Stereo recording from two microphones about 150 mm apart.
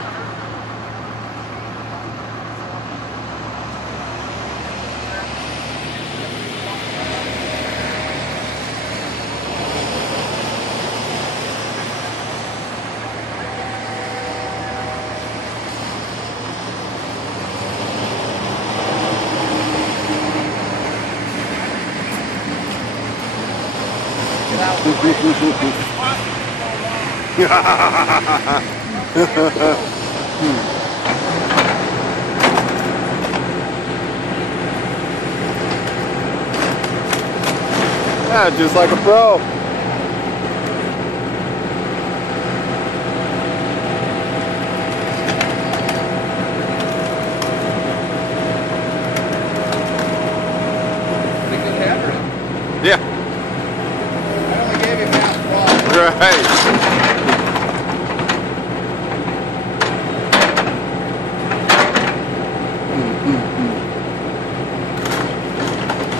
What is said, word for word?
Yeah, just like a pro. Pretty good hammer. Yeah. I only gave him half water. Right.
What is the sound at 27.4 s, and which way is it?
Speech, 20° left (ahead or behind).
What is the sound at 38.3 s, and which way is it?
Speech, 10° left (ahead or behind).